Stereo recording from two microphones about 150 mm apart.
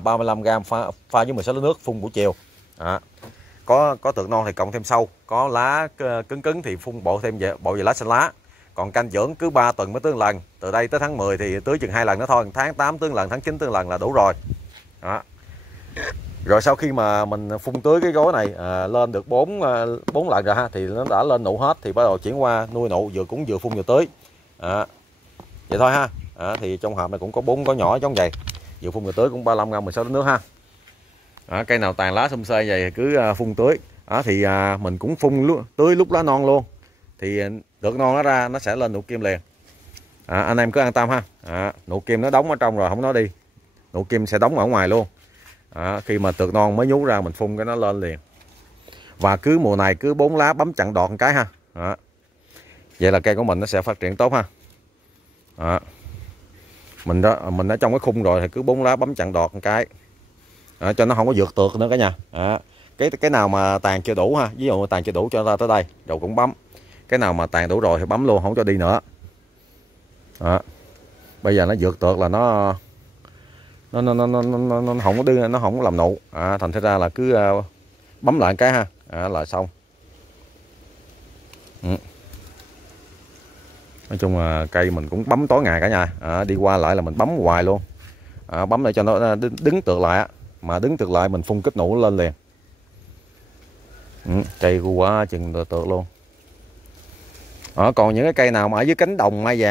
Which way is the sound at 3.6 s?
Centre (ahead or behind).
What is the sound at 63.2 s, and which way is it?
Speech, 20° right (ahead or behind).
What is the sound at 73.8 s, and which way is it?
Speech, 35° right (ahead or behind).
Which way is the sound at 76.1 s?
5° right (ahead or behind).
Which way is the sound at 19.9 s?
10° left (ahead or behind).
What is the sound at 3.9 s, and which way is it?
Speech, 20° left (ahead or behind).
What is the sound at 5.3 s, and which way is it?
Speech, 15° right (ahead or behind).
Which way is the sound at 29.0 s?
10° left (ahead or behind).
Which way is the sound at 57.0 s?
15° right (ahead or behind).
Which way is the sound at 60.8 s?
5° right (ahead or behind).